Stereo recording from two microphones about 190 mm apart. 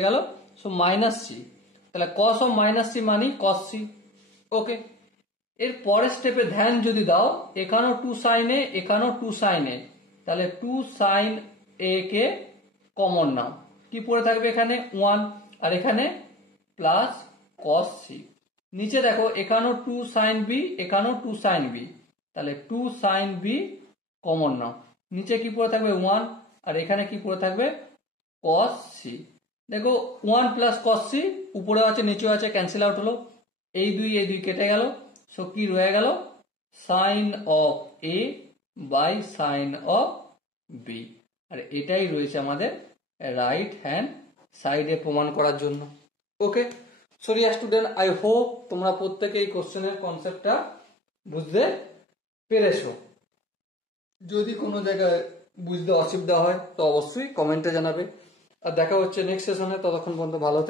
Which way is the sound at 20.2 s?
45° left (ahead or behind).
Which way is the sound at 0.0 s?
35° left (ahead or behind).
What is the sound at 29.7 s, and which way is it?
Speech, 40° left (ahead or behind).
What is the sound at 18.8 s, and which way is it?
Speech, 45° left (ahead or behind).